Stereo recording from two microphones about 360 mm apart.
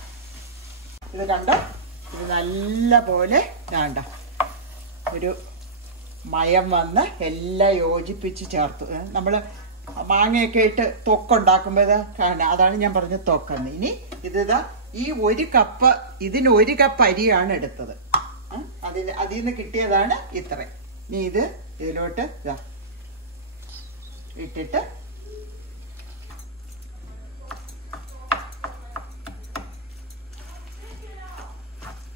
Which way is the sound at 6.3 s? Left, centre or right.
Centre.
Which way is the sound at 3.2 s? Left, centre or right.
Right.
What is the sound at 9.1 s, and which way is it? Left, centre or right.
Speech, right.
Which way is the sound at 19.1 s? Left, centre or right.
Centre.